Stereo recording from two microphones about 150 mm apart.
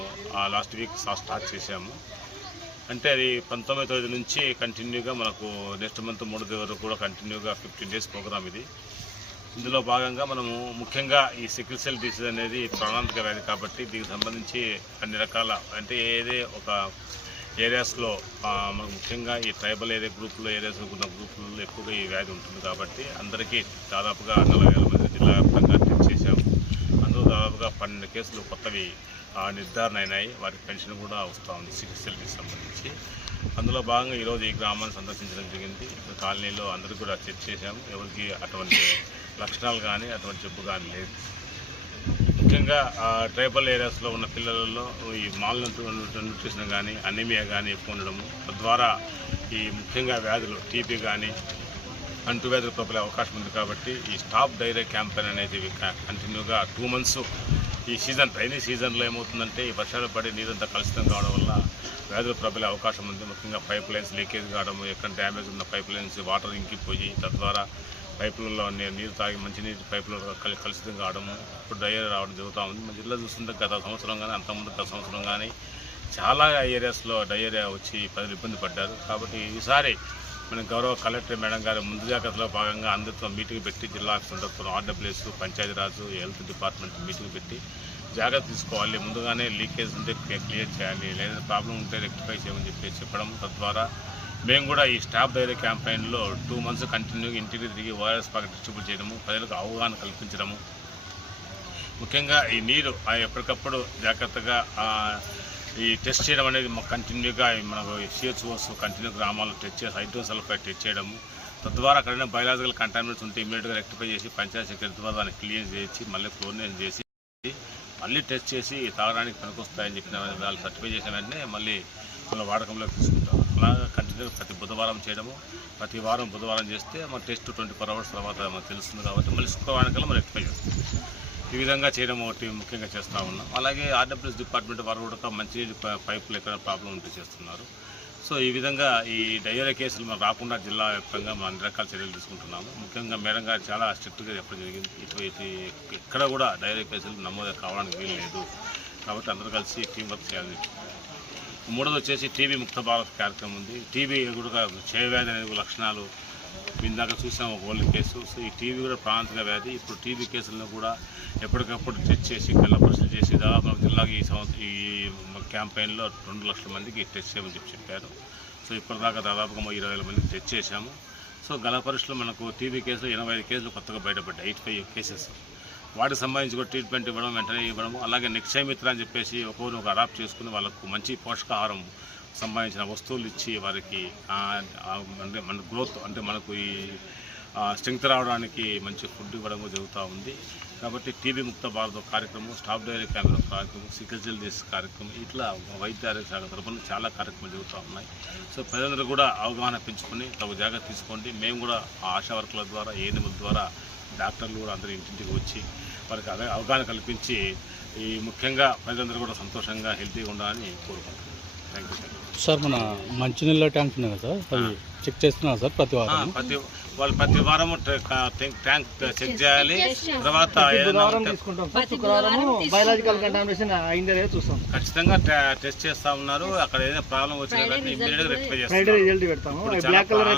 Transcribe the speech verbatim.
Last week start చేసాము. అంటే అది పంతొమ్మిది తేదీ నుంచి కంటిన్యూగా మనకు నెక్స్ట్ మంత్ మూడో తేదీ వరకు కూడా కంటిన్యూగా ఫిఫ్టీన్ డేస్ ప్రోగ్రామ్ ఇది. ఇందులో భాగంగా మనము ముఖ్యంగా ఈ సికిల్ సెల్ డిసీజ్ అనేది ప్రాణాంతక వ్యాధి కాబట్టి దీనికి సంబంధించి అన్ని రకాల అంటే ఏదే ఒక ఏరియాస్లో మనకు ముఖ్యంగా ఈ ట్రైబల్ ఏరియా గ్రూపులో ఏరియాస్ ఉన్న గ్రూపుల్లో ఎక్కువగా ఈ వ్యాధి ఉంటుంది కాబట్టి అందరికీ దాదాపుగా నలభై వేల మంది జిల్లా వ్యాప్తంగా టెస్ట్ చేశాము. అందులో దాదాపుగా పన్నెండు కేసులు కొత్తవి నిర్ధారణ అయినాయి. వారికి పెన్షన్ కూడా వస్తూ ఉంది సికిల్ సెల్ డిసీజ్ సంబంధించి. అందులో భాగంగా ఈరోజు ఈ గ్రామాన్ని సందర్శించడం జరిగింది. ఇక్కడ కాలనీలో అందరికీ కూడా చెక్ చేశాము. ఎవరికి అటువంటి లక్షణాలు కానీ అటువంటి జబ్బు కానీ లేదు. ముఖ్యంగా ట్రైబల్ ఏరియాస్లో ఉన్న పిల్లలలో ఈ మాల్ న్యూట్రిషన్ కానీ అనీమియా కానీ ఎక్కువ ఉండడము, తద్వారా ఈ ముఖ్యంగా వ్యాధులు టీబీ కానీ అంటువ్యాధులు ప్రబలే అవకాశం ఉంది. కాబట్టి ఈ స్టాప్ డైరియా క్యాంపెయిన్ అనేది కంటిన్యూగా టూ మంత్స్ ఈ సీజన్ రైనీ సీజన్లో ఏమవుతుందంటే ఈ వర్షాలు పడి నీరంతా కలుషితం కావడం వల్ల వ్యాధులు ప్రబలే అవకాశం ఉంది. ముఖ్యంగా పైప్ లైన్స్ లీకేజ్ కావడము, ఎక్కడ డ్యామేజ్ ఉన్న పైప్ లైన్స్ వాటర్ ఇంకిపోయి తద్వారా పైపులలో నీరు తాగి మంచినీటి పైపులు కలి కలుషితం కావడము, ఇప్పుడు డయేరియా రావడం జరుగుతూ ఉంది. మన జిల్లా చూస్తుంటే గత సంవత్సరం కానీ అంతకుముందు గత సంవత్సరం కానీ చాలా ఏరియాస్లో డయేరియా వచ్చి ప్రజలు ఇబ్బంది పడ్డారు. కాబట్టి ఈసారి మన గౌరవ కలెక్టర్ మేడం గారు ముందు జాగ్రత్తలో భాగంగా అందరితో మీటింగ్ పెట్టి జిల్లా ఆఫీసర్లతో RWS Panchayati Raj health department meeting పెట్టి జాగ్రత్త తీసుకోవాలి, ముందుగానే లీకేజ్ ఉంటే క్లియర్ చేయాలి, లేదా ప్రాబ్లం ఉంటే రెక్టిఫై చేయమని చెప్పి చెప్పడం. తద్వారా మేము కూడా ఈ స్టాప్ డైరియా క్యాంపెయిన్లో టూ మంత్స్ కంటిన్యూగా ఇంటికి తిరిగి ఓఆర్ఎస్ ప్యాకెట్ డిస్ట్రిబ్యూట్ చేయడము, ప్రజలకు అవగాహన కల్పించడము, ముఖ్యంగా ఈ నీరు ఎప్పటికప్పుడు జాగ్రత్తగా ఈ టెస్ట్ చేయడం అనేది కంటిన్యూగా మనకు సిహెచ్ఓస్ కంటిన్యూ గ్రామాల్లో టెస్ట్ చేసి హైడ్రోసల్ఫైడ్ టెస్ట్ చేయడము, తద్వారా అక్కడైనా బయలాజికల్ కంటామినేట్స్ ఉంటే ఇమీడియట్గా రెక్టిఫై చేసి పంచాయతీ సెక్రటరీ ద్వారా దాన్ని క్లీన్ చేసి మళ్ళీ క్లోరినేషన్ చేసి మళ్ళీ టెస్ట్ చేసి తాగడానికి పనికొస్తాయని చెప్పిన వాళ్ళు సర్టిఫై చేసిన వెంటనే మళ్ళీ మళ్ళీ వాడకంలోకి తీసుకుంటాం. అలాగా కంటిన్యూగా ప్రతి బుధవారం చేయడము, ప్రతి వారం బుధవారం చేస్తే మన టెస్ట్ ట్వంటీ ఫోర్ అవర్స్ తర్వాత మనకు తెలుస్తుంది కాబట్టి మళ్ళీ శుక్రవారానికల్లా మనం రెక్టిఫై చేస్తాం. ఈ విధంగా చేయడం ఒకటి ముఖ్యంగా చేస్తూ ఉన్నాం. అలాగే ఆర్డబ్ల్యూఎస్ డిపార్ట్మెంట్ వారు కూడా మంచినీటి పైపులు ఎక్కడ ప్రాబ్లం ఉంటే చేస్తున్నారు. సో ఈ విధంగా ఈ డయేరియా కేసులు మనం రాకుండా జిల్లా వ్యాప్తంగా మనం అన్ని రకాల చర్యలు తీసుకుంటున్నాము. ముఖ్యంగా మేడం గారు చాలా స్ట్రిక్ట్గా చెప్పడం జరిగింది, ఇటు ఎక్కడ కూడా డయేరియా కేసులు నమోదు కావడానికి వీలు లేదు కాబట్టి అందరూ కలిసి టీం వర్క్ చేయాలి. మూడోది వచ్చేసి టీబీ ముక్త భారత్ కార్యక్రమం ఉంది. టీబీ కూడా క్షయవ్యాధి అనేది లక్షణాలు ఇందాక చూసాము ఒక ఓల్డ్ కేసు. సో ఈ టీబీ కూడా ప్రాంతీయ వ్యాధి. ఇప్పుడు టీబీ కేసులను కూడా ఎప్పటికప్పుడు టెస్ట్ చేసి కళ్ళ పరీక్షలు చేసి దాదాపు మన జిల్లాకి ఈ సంవత్సరం ఈ క్యాంపెయిన్లో రెండు లక్షల మందికి టెస్ట్ చేయమని చెప్పి చెప్పారు. సో ఇప్పటిదాకా దాదాపుగా ఇరవై వేల మందికి టెస్ట్ చేశాము. సో గల పరీక్షలు మనకు టీబీ కేసులు ఎనభై ఐదు కేసులు కొత్తగా బయటపడ్డాయి, ఎయిట్ ఫైవ్ కేసెస్. వాటికి సంబంధించి కూడా ట్రీట్మెంట్ ఇవ్వడం, వెంటనే ఇవ్వడం. అలాగే నిక్షయమిత్ర అని చెప్పేసి ఒకరు ఒక అడాప్ట్ చేసుకుని వాళ్ళకు మంచి పోషకాహారం సంబంధించిన వస్తువులు ఇచ్చి వారికి అంటే మన గ్రోత్ అంటే మనకు ఈ స్ట్రెంగ్త్ రావడానికి మంచి ఫుడ్ ఇవ్వడం జరుగుతూ ఉంది. కాబట్టి టీబీ ముక్త భారత్ కార్యక్రమం, స్టాప్ డైరియా క్యాంపెయిన్ కార్యక్రమం, సికిల్ సెల్ డిసీజ్ కార్యక్రమం, ఇట్లా వైద్య ఆరోగ్య శాఖ తరఫున చాలా కార్యక్రమాలు జరుగుతూ ఉన్నాయి. సో ప్రజలందరూ కూడా అవగాహన పెంచుకొని తగు జాగ్రత్త తీసుకోండి. మేము కూడా ఆశా వర్కర్ల ద్వారా ఏఎన్ఎంల ద్వారా డాక్టర్లు కూడా అందరూ ఇంటింటికి వచ్చి వారికి అదే అవగాహన కల్పించి ఈ ముఖ్యంగా ప్రజలందరూ కూడా సంతోషంగా హెల్తీగా ఉండాలని కోరుకుంటున్నాను. Thank you sir. మన మంచినీళ్ళ ట్యాంక్ ఉన్నాయి కదా సార్, అవి చెక్ చేస్తున్నారు సార్ ప్రతి వారం? ప్రతి వాళ్ళు ప్రతి వారం ట్యాంక్ చెక్ చేయాలి. తర్వాత ఖచ్చితంగా టెస్ట్ చేస్తా ఉన్నారు. అక్కడ ఏదైనా ప్రాబ్లం వచ్చినా ఇమీడియట్గా రెక్టిఫై చేస్తాం.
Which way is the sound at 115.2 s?
5° right (ahead or behind).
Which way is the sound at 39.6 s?
10° right (ahead or behind).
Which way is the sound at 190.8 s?
5° right (ahead or behind).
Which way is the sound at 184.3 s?
10° right (ahead or behind).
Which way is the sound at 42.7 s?
5° right (ahead or behind).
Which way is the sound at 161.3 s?
5° right (ahead or behind).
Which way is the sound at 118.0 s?
15° right (ahead or behind).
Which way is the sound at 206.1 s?
5° right (ahead or behind).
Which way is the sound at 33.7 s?
5° right (ahead or behind).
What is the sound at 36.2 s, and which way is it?
Speech, 5° right (ahead or behind).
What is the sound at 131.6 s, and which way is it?
Speech, 10° right (ahead or behind).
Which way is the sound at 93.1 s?
5° right (ahead or behind).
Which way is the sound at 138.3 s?
5° right (ahead or behind).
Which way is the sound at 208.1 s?
5° right (ahead or behind).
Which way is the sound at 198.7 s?
10° right (ahead or behind).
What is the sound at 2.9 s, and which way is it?
Speech, 5° right (ahead or behind).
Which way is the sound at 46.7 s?
5° right (ahead or behind).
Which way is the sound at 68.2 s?
Centre (ahead or behind).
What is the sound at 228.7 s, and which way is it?
Speech, 60° right (ahead or behind).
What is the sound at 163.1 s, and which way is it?
Speech, 5° right (ahead or behind).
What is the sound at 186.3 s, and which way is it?
Speech, 10° right (ahead or behind).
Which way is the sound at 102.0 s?
5° right (ahead or behind).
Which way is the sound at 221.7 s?
40° right (ahead or behind).